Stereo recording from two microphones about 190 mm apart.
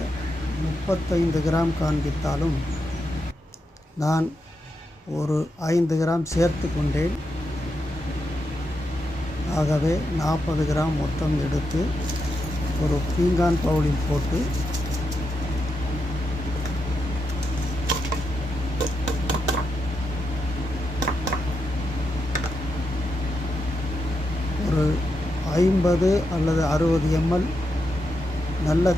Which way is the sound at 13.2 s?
15° left (ahead or behind).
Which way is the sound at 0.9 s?
15° left (ahead or behind).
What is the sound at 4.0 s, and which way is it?
Speech, 15° left (ahead or behind).